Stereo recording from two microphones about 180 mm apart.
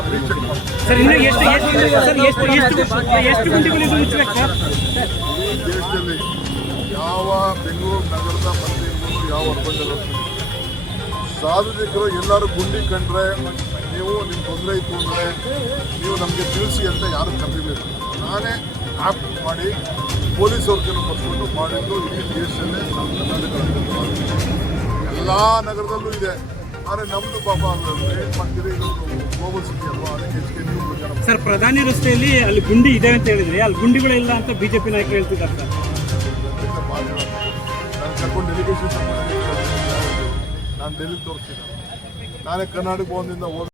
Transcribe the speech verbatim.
Sir ಇನ್ನು ಎಷ್ಟು ಎಷ್ಟು ಸರ್ ಎಷ್ಟು ಎಷ್ಟು ಎಷ್ಟು ಗುಂಡಿಗಳು ಮುಚ್ಚಬೇಕು ಸರ್? ದೇಶದಲ್ಲಿ ಯಾವ ಬೆಂಗಳೂರು ನಗರದ ಮಂದಿಗೂ ಯಾವ ಅರ್ಬನ್ ಸಾರ್ವಜನಿಕರು ಎಲ್ಲರೂ ಗುಂಡಿ ಕಂಡ್ರೆ ನೀವು ನಿಮ್ಮ ತೊಂದರೆ ಇತ್ತು ಅಂದರೆ ನೀವು ನಮಗೆ ತಿಳಿಸಿ ಅಂತ ಯಾರು ಕರೀಬೇಕು. ನಾನೇ ಆ್ಯಪ್ ಮಾಡಿ ಪೊಲೀಸ್ ಅವ್ರಿಗೇನು ಬರ್ಕೊಂಡು ಮಾಡಿದ್ದು ಇಡೀ ದೇಶದಲ್ಲೇ ನಮ್ಮ ಕರ್ನಾಟಕ ಎಲ್ಲ ನಗರದಲ್ಲೂ ಇದೆ. ಆದರೆ ನಮ್ಮದು ಪಾಪ ಏನು ಮಾಡ್ತೀರಿ, ಗ್ಲೋಬಲ್ ಸಿಟಿ ಅಲ್ವಾ, ಅದಕ್ಕೆ ಹೆಚ್ಚಿಗೆ ನೀವು ಸರ್ ಪ್ರಧಾನಿ ರಸ್ತೆಯಲ್ಲಿ ಅಲ್ಲಿ ಗುಂಡಿ ಇದೆ ಅಂತ ಹೇಳಿದ್ರೆ ಅಲ್ಲಿ ಗುಂಡಿಗಳಿಲ್ಲ ಅಂತ ಬಿಜೆಪಿ ನಾಯಕರು ಹೇಳ್ತಿದ್ದಾರೆ ಸರ್. ನಾನು ಕರ್ಕೊಂಡು ಡೆಲಿಗೇಷನ್ ನಾನು ಡೆಲ್ಲಿ ತೋರಿಸ್ತೀನಿ. ನಾನೇ ಕರ್ನಾಟಕ ಭವನದಿಂದ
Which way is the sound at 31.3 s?
45° left (ahead or behind).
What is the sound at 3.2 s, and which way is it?
Speech, 55° left (ahead or behind).